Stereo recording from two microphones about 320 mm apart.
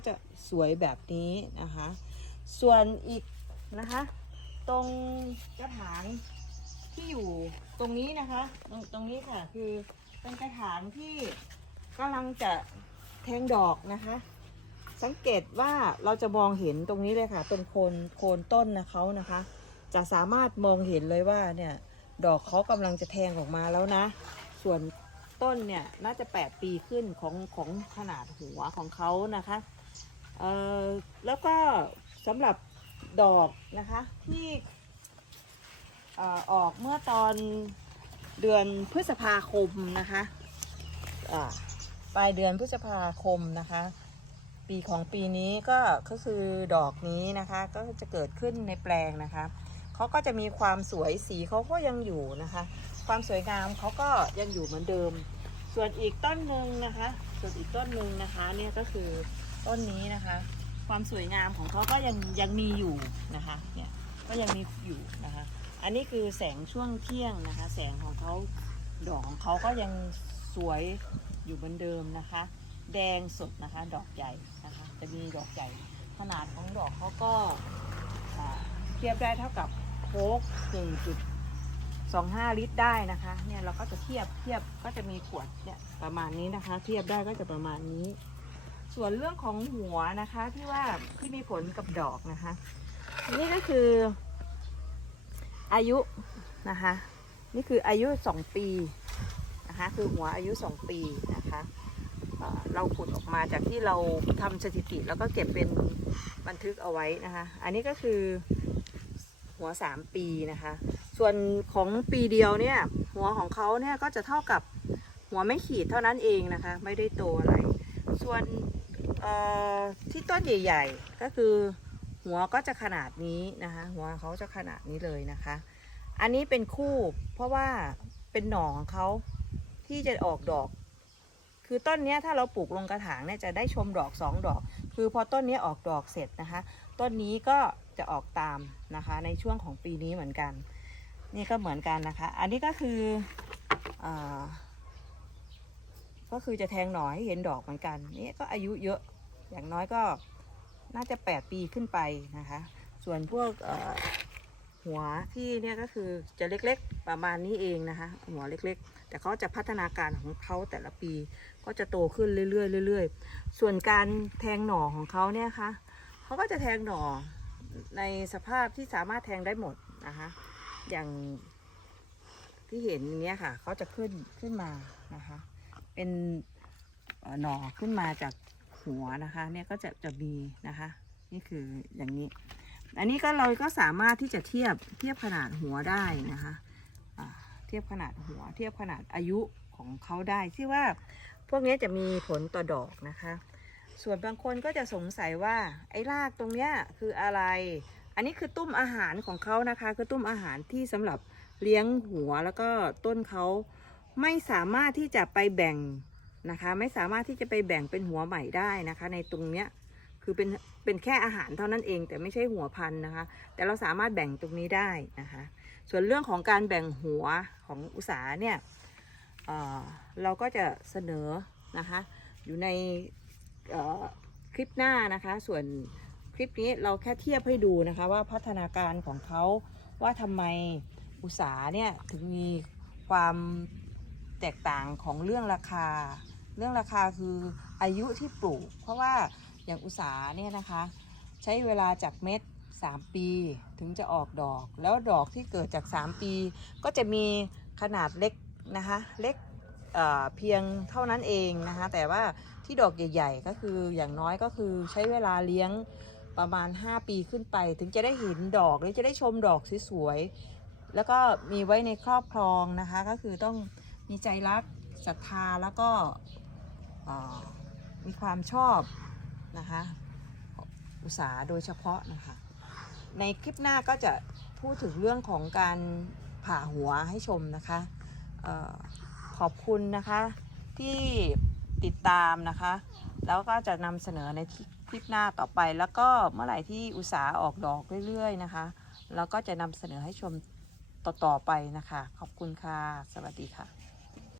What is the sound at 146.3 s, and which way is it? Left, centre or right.
A woman's voice, centre.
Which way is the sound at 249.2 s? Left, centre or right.
Centre.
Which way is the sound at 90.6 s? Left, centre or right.
Centre.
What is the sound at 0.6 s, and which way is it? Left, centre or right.
A woman's voice, centre.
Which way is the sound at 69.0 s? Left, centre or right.
Right.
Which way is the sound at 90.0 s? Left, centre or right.
Centre.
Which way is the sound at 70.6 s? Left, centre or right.
Centre.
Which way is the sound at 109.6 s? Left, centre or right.
Centre.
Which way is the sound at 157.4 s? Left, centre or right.
Centre.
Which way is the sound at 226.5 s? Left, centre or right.
Centre.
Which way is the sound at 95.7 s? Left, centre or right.
Centre.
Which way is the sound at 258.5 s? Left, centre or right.
Centre.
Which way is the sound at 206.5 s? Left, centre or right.
Centre.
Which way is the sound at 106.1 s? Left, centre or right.
Centre.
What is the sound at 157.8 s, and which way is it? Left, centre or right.
Speech, centre.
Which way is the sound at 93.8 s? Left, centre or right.
Centre.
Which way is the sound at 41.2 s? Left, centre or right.
Centre.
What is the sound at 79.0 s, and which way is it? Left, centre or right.
Speech, centre.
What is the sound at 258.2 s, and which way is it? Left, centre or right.
Speech, centre.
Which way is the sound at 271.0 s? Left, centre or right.
Centre.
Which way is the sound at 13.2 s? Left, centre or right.
Centre.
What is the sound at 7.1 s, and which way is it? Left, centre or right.
Speech, right.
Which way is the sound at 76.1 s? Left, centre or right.
Right.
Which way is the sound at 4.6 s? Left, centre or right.
Centre.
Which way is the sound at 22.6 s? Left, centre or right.
Centre.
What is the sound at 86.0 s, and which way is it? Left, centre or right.
Speech, centre.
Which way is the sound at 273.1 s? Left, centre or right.
Centre.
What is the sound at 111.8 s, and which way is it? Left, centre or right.
Speech, centre.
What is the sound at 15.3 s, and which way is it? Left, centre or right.
A woman's voice, centre.